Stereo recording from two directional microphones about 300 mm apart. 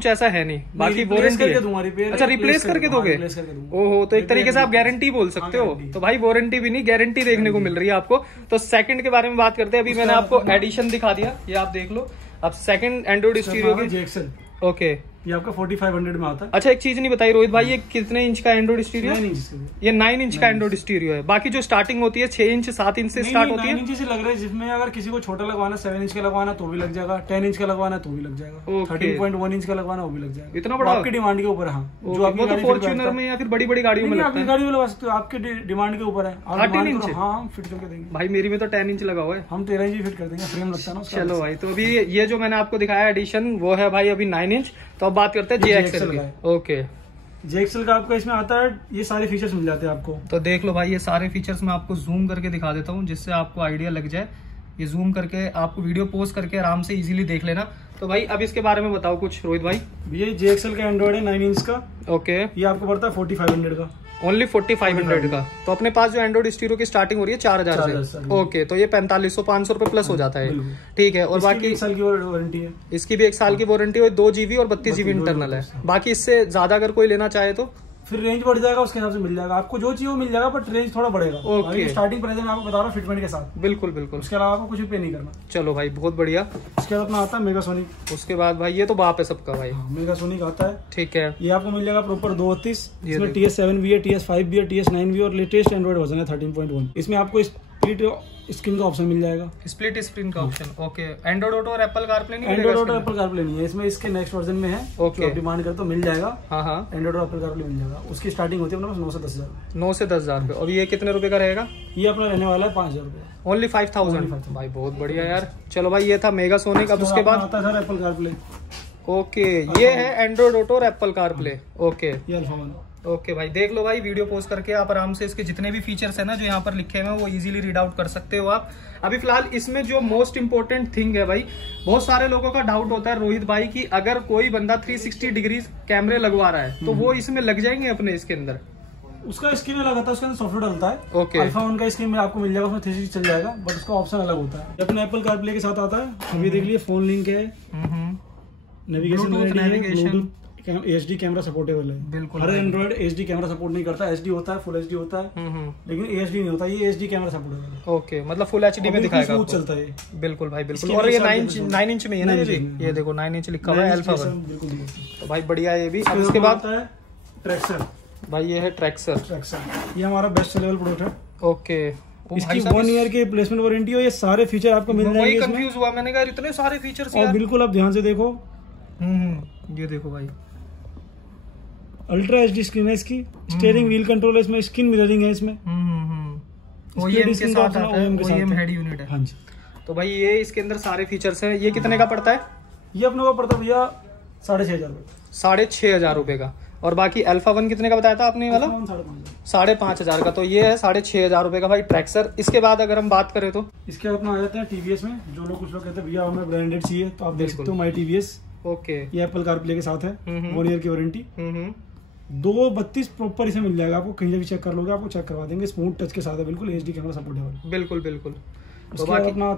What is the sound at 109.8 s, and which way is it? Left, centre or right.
Speech, centre.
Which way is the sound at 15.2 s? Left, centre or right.
Centre.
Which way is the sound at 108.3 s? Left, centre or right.
Centre.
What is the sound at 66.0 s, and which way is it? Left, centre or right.
A man's voice, centre.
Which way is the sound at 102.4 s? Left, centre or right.
Centre.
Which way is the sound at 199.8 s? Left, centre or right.
Centre.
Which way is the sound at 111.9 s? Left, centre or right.
Left.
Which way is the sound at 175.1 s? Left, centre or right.
Centre.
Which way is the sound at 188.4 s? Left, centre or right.
Centre.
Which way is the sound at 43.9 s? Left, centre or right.
Centre.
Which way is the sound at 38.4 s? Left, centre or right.
Centre.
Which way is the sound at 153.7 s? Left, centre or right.
Centre.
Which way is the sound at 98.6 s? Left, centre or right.
Left.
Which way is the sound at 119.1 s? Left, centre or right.
Centre.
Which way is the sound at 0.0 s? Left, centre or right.
Centre.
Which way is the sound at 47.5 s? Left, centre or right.
Centre.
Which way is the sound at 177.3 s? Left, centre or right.
Left.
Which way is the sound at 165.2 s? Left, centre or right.
Centre.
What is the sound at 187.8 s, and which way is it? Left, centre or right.
A man's voice, left.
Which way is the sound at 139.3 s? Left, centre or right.
Centre.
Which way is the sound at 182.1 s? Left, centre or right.
Left.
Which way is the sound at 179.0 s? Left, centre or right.
Centre.